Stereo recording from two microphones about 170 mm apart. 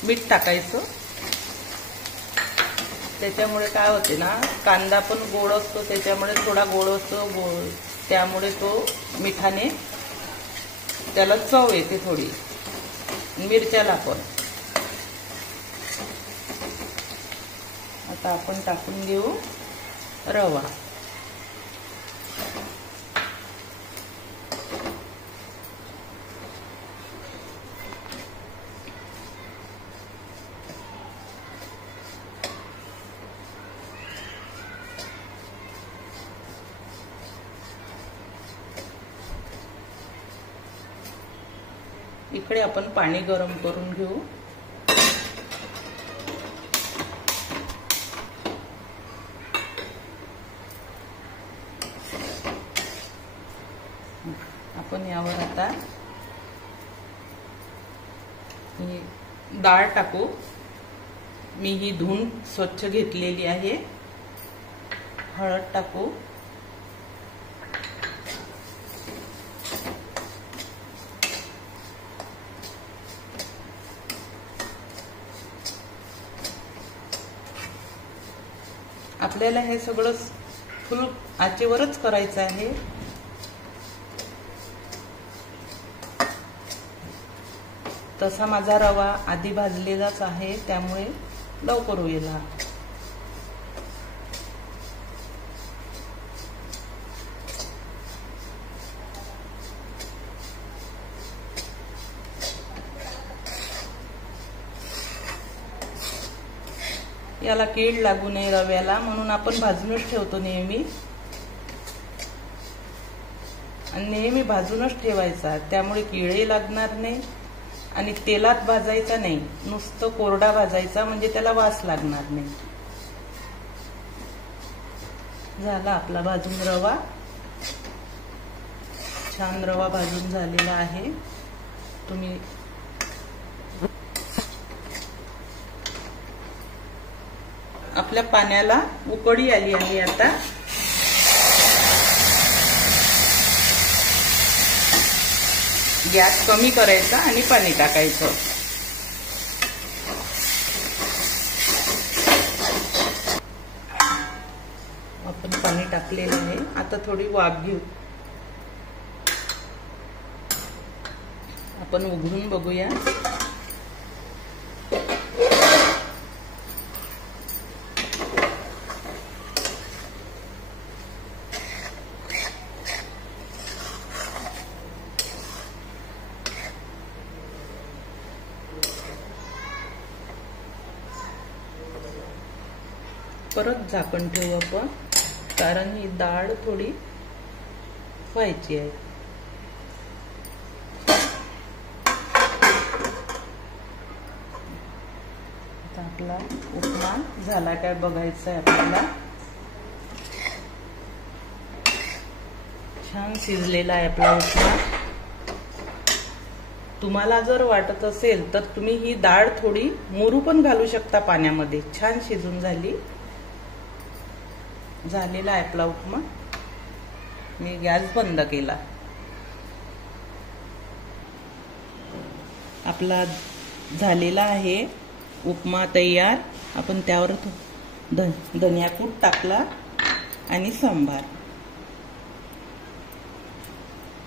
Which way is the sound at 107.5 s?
65° left (ahead or behind).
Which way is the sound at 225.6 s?
40° right (ahead or behind).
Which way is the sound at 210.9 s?
60° left (ahead or behind).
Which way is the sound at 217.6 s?
75° left (ahead or behind).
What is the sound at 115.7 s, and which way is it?
Speech, 60° left (ahead or behind).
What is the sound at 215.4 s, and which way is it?
Speech, 65° left (ahead or behind).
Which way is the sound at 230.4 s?
40° right (ahead or behind).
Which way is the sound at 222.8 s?
50° right (ahead or behind).